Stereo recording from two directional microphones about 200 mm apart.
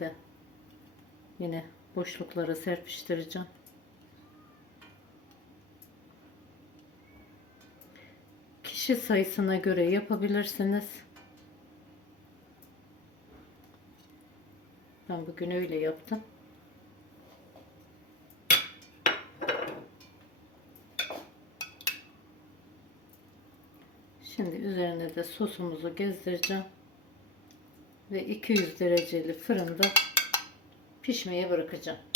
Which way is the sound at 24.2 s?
65° left (ahead or behind).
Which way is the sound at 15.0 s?
60° left (ahead or behind).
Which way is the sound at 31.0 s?
65° left (ahead or behind).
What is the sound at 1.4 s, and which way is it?
Speech, 60° left (ahead or behind).